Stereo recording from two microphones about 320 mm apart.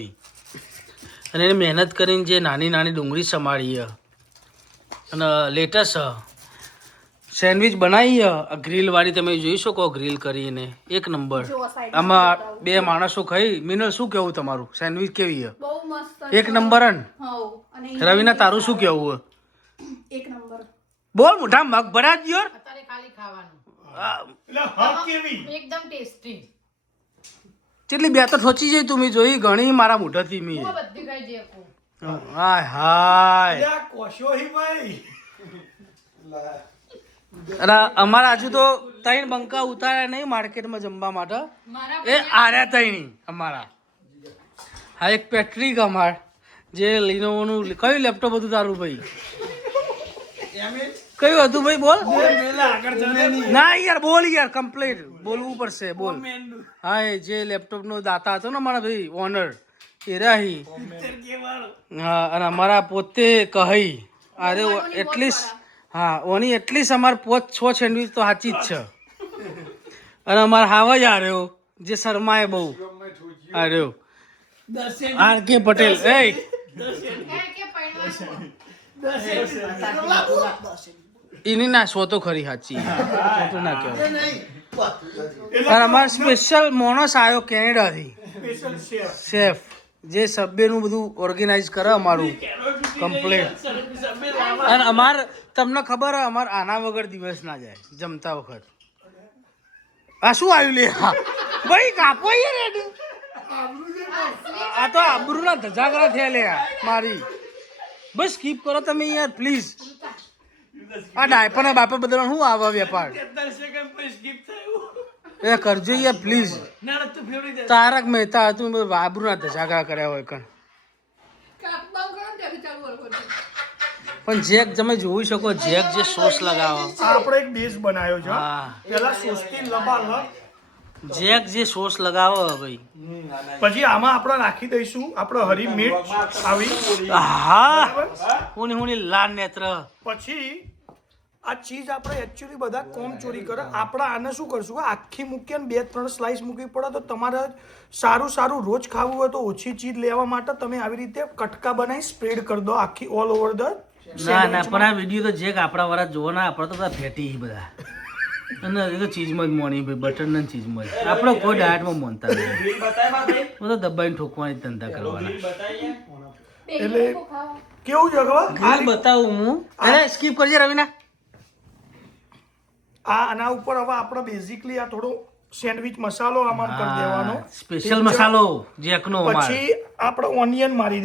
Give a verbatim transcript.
અને એને મહેનત કરીને જે નાની નાની ડુંગળી સમારી અને લેટસ સેન્ડવિચ બનાવી ગ્રીલવાળી તમે જોઈ શકો ગ્રીલ કરીને એક નંબર. આમાં બે માણસો ખાઈ. મિનલ શું કેવું તમારું? સેન્ડવિચ કેવી એક નંબર? રવિના તારું શું કેવું? એક નંબર. બોલ મોઢા મગ ભરા જ યાર. અત્યારે ખાલી ખાવાનું એટલે હક કેવી એકદમ ટેસ્ટી. કેટલી બે તો ઠોચી જઈ તું મી જોઈ ઘણી મારા મોઢાથી મી બધી ખાઈ જે કો. હાય હાય યા કોશો હી ભાઈ. અરે અમારા હજુ તો ત્રણ બંકા ઉતાર્યા નહીં માર્કેટમાં જમવા માટે. એ આર્યા ત્રણ અમારા. હા એક પેટ્રિક અમાર જે લીનોવોનું કયું લેપટોપ હતું તારું ભાઈ? કયું હતું ભાઈ? બોલ ના યાર બોલ યાર કમ્પ્લીટ બોલવું પડશે બોલ. હા એ જે લેપટોપ નો દાતા હતો ને અમારા ભાઈ ઓનર એ રહી. હા અને અમારા પોતે કહી અરે એટલીસ્ટ હા ઓની એટલીસ્ટ અમારે પોચ છ સેન્ડવિચ તો સાચી જ છે. અને અમારે હાવા જ આર્યો જે શર્માએ બહુ આર્યો આર કે પટેલ. એ એની ના સો તો ખરી સાચી ના કહેવાય. અમારે સ્પેશિયલ મોણસ આવ્યો કેનેડાથી શેફ જે સભ્યનું બધું ઓર્ગેનાઇઝ કરે અમારું કમ્પ્લેટ. અને અમાર તમને ખબર અમારે આના વગર દિવસ ના જાય જમતા વખત. આ શું આવ્યું લે ભાઈ કાપો યાર. આ તો આબરૂના ધજાગરા થયા લે મારી. બસ સ્કીપ કરો તમે યાર પ્લીઝ. આ ડાયપર ના બાપે બદલવા શું આવે વેપાર એ કરજો યાર પ્લીઝ. તારક મહેતા હતું આબરૂના ધજાગરા કર્યા હોય કણ. પણ જેક તમે જોઈ શકો જેક જે સોસ લગાવો આપણે એક બેઝ બનાવ્યો છે પેલા સોસ થી લબાલો જેક જે સોસ લગાવો ભાઈ પછી આમાં આપણે નાખી દઈશું આપણે હરી મિર્ચ આવી હા હુની હુની લાલ નેત્ર. પછી આ ચીઝ આપણે એકચ્યુઅલી બધા કોમ ચોરી કરે. આપણે આને શું કરશું કે આખી મૂકીએ ને બે ત્રણ સ્લાઇસ મૂકવી પડે. તો તમારે સારું સારું રોજ ખાવું હોય તો ઓછી ચીઝ લેવા માટે તમે આવી રીતે કટકા બનાવી સ્પ્રેડ કરી દો આખી ઓલ ઓવર ધ. ના ના પણ આ વિડીયો તો જે આપણા વાળા જોવો ના આપણે તો બધા ફેટી બધા અને એ તો ચીઝમાં જ મોની ભાઈ બટર ને ચીઝમાં જ. આપણે કોઈ ડાયટમાં મોનતા નહીં. તો દબાઈને ઠોકવાની ધંધા કરવાના. એટલે કેવું છે ખબર બતાવું હું. અરે સ્કીપ કરજે રવિના. આ આના ઉપર હવે આપણે બેઝિકલી આ થોડો સેન્ડવિચ મસાલો આમાં કરી દેવાનો સ્પેશિયલ મસાલો જેકનો. પછી આપણે ઓનિયન મારી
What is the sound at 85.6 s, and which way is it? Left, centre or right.
A man's voice, centre.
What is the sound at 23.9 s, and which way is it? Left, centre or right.
A man's voice, centre.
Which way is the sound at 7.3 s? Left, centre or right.
Centre.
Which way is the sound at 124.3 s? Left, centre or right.
Centre.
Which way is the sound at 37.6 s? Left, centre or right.
Centre.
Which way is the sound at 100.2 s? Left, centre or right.
Centre.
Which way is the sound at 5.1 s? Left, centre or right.
Centre.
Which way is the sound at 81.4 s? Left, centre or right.
Centre.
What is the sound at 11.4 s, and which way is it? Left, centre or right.
Speech, centre.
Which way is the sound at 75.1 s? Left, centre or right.
Centre.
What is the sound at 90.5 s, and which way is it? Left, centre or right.
A man's voice, centre.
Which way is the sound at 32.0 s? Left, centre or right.
Centre.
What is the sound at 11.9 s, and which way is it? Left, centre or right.
Speech, centre.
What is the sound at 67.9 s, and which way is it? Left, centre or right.
Speech, centre.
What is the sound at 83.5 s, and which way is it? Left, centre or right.
A man's voice, centre.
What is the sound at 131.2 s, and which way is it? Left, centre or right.
Speech, centre.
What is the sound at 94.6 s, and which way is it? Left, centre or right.
A man's voice, centre.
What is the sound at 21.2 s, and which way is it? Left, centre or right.
Speech, centre.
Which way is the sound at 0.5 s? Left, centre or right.
Left.